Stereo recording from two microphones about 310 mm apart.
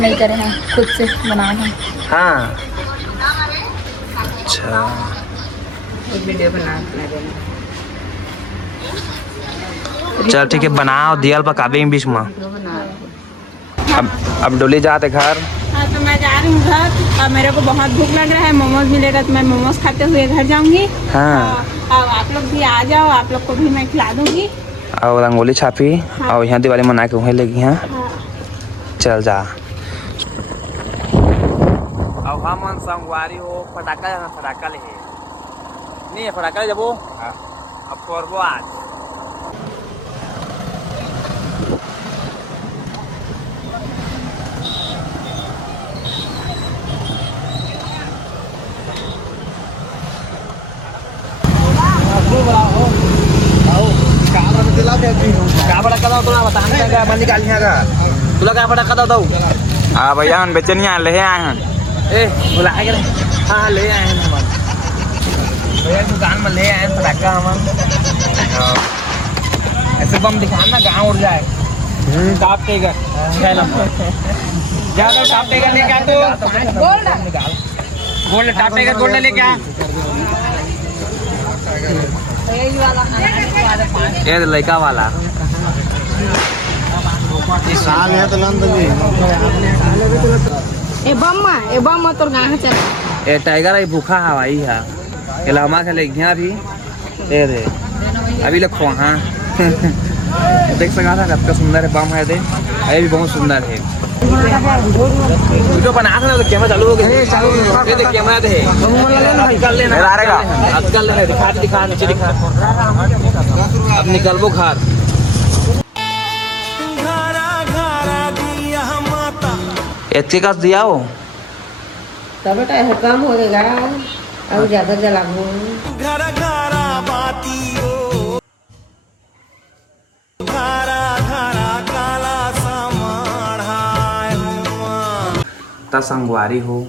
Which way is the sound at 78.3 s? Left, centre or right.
Right.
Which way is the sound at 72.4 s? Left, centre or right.
Centre.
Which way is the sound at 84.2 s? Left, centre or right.
Centre.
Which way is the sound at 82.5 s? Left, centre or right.
Right.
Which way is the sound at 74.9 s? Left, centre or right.
Centre.